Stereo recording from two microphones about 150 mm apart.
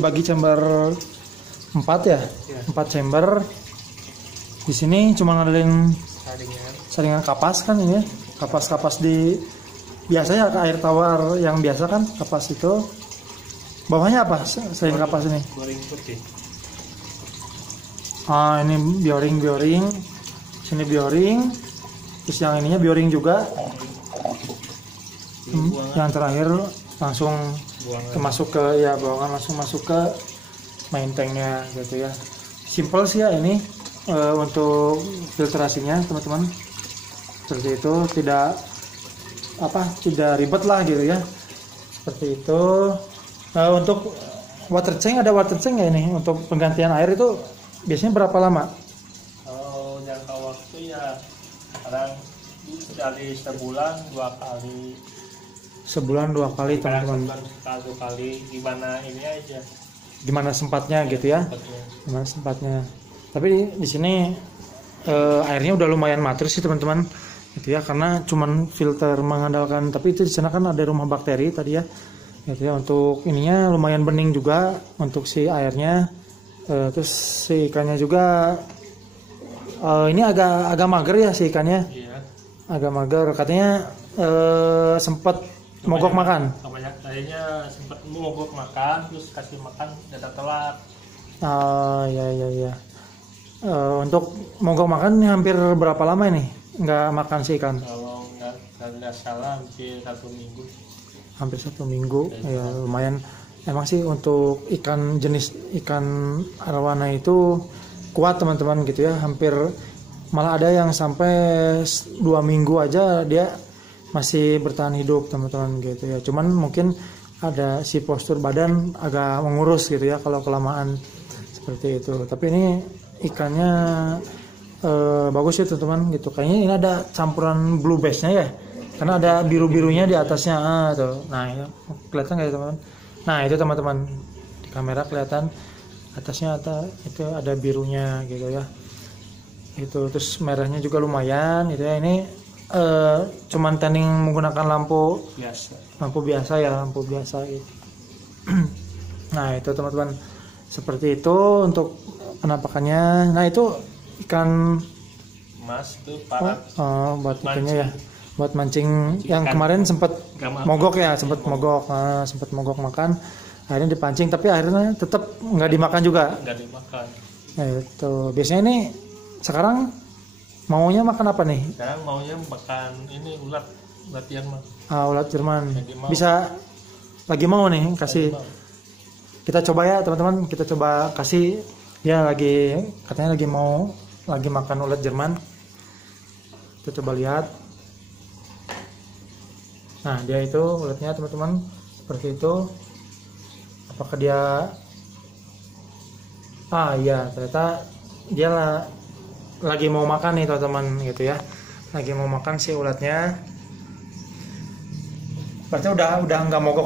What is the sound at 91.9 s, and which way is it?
Speech, 20° right (ahead or behind).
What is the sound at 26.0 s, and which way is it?
Speech, 20° right (ahead or behind).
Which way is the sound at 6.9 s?
35° right (ahead or behind).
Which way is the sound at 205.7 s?
15° right (ahead or behind).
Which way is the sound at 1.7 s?
30° right (ahead or behind).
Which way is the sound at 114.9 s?
25° right (ahead or behind).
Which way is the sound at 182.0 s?
Centre (ahead or behind).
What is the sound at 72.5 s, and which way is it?
Speech, 30° right (ahead or behind).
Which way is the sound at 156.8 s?
25° right (ahead or behind).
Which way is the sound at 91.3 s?
20° right (ahead or behind).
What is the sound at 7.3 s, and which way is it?
Speech, 20° right (ahead or behind).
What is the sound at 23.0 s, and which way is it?
Speech, 15° right (ahead or behind).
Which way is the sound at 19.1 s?
15° right (ahead or behind).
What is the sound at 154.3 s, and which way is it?
Speech, 10° right (ahead or behind).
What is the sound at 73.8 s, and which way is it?
Speech, 20° right (ahead or behind).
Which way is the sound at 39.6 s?
20° right (ahead or behind).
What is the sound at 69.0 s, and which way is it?
Speech, 15° right (ahead or behind).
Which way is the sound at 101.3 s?
15° right (ahead or behind).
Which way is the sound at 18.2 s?
10° right (ahead or behind).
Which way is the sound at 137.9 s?
5° right (ahead or behind).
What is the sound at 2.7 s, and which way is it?
Speech, 15° right (ahead or behind).